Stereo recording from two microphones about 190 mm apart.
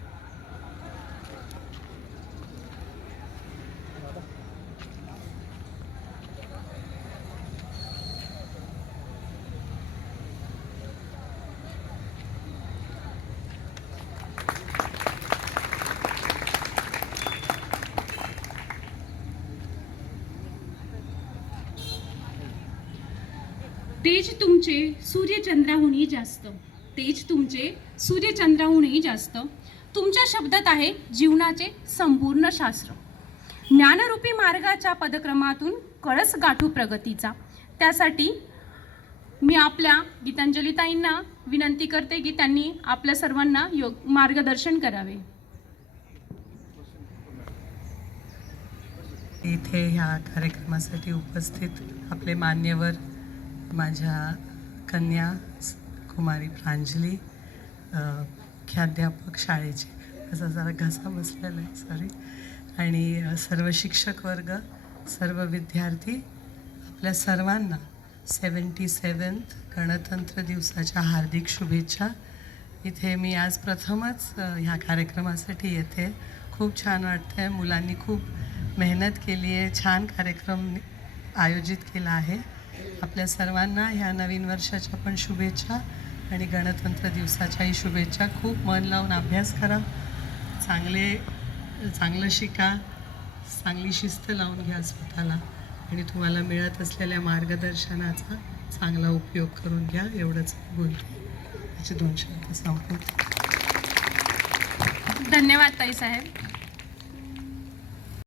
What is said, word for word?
तेज तुमचे सूर्यचंद्राहूनही जास्त, तेज तुमचे सूर्यचंद्राहूनही जास्त. तुमच्या शब्दात आहे जीवनाचे संपूर्ण शास्त्र. ज्ञानरूपी मार्गाच्या पदक्रमातून कळस गाठू प्रगतीचा. त्यासाठी मी आपल्या गीतांजलीताईंना विनंती करते की त्यांनी आपल्या सर्वांना योग मार्गदर्शन करावे. इथे ह्या कार्यक्रमासाठी उपस्थित आपले मान्यवर, माझ्या कन्या कुमारी प्रांजली, मुख्याध्यापक शाळेचे, असा जरा घसा बसलेला आहे सॉरी, आणि सर्व शिक्षक वर्ग, सर्व विद्यार्थी, आपल्या सर्वांना सेवन्टी सेवन्थ गणतंत्र दिवसाच्या हार्दिक शुभेच्छा. इथे मी आज प्रथमच ह्या कार्यक्रमासाठी येते. खूप छान वाटतं आहे. मुलांनी खूप मेहनत केली आहे, छान कार्यक्रम आयोजित केला आहे. आपल्या सर्वांना ह्या नवीन वर्षाच्या पण शुभेच्छा आणि गणतंत्र दिवसाच्याही शुभेच्छा. खूप मन लावून अभ्यास करा, चांगले चांगलं शिका, चांगली शिस्त लावून घ्या स्वतःला आणि तुम्हाला मिळत असलेल्या मार्गदर्शनाचा चांगला उपयोग करून घ्या. एवढंच बोलते. त्याचे दोन शब्द संपवते. धन्यवाद ताई साहेब.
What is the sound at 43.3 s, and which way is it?
A woman's voice, 25° left (ahead or behind).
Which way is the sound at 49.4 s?
10° left (ahead or behind).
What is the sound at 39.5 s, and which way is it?
A woman's voice, 15° left (ahead or behind).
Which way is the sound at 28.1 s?
25° left (ahead or behind).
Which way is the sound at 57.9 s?
10° left (ahead or behind).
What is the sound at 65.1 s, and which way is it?
A woman's voice, 15° left (ahead or behind).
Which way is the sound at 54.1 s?
15° left (ahead or behind).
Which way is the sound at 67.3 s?
20° left (ahead or behind).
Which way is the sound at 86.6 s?
25° left (ahead or behind).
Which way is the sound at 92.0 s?
55° left (ahead or behind).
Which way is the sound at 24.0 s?
55° left (ahead or behind).